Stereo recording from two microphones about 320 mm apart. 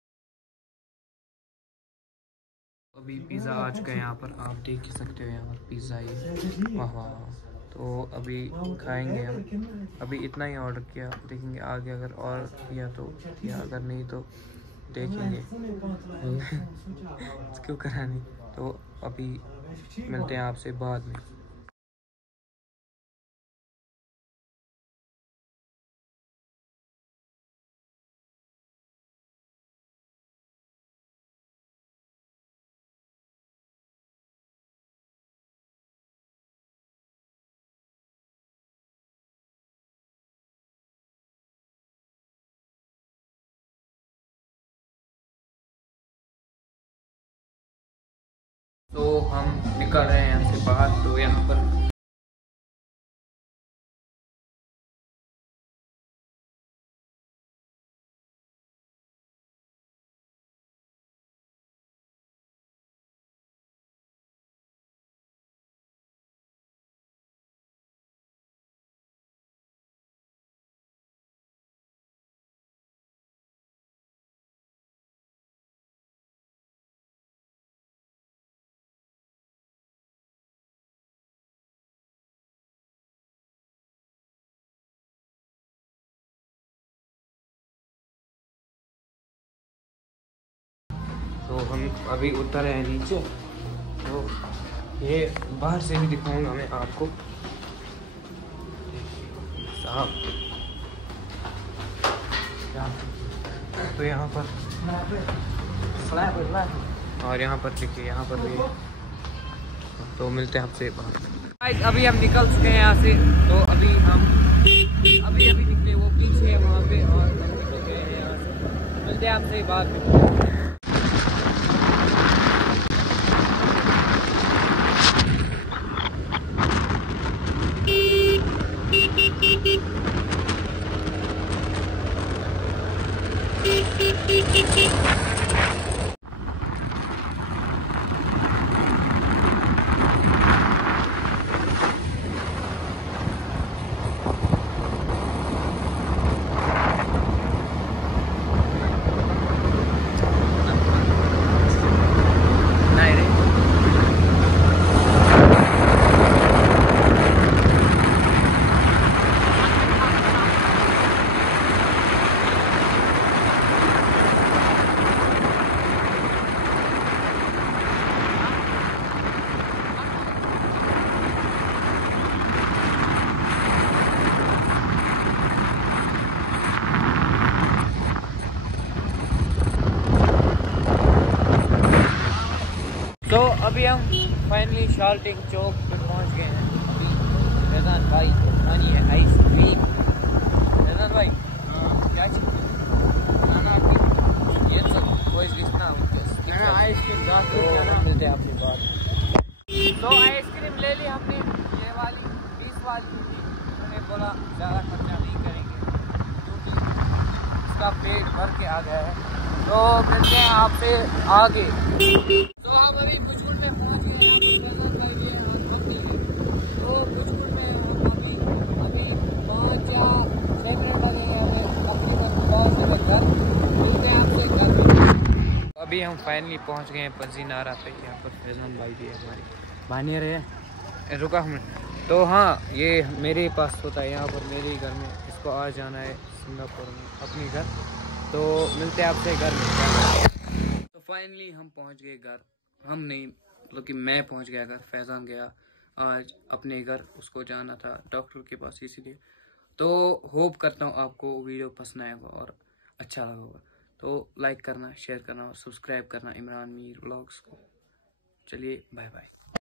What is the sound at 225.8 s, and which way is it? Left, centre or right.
Speech, centre.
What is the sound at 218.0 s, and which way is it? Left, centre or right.
Boat, centre.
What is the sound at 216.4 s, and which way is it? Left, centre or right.
Boat, centre.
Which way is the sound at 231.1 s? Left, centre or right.
Centre.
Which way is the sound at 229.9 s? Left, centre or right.
Centre.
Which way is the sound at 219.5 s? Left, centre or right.
Centre.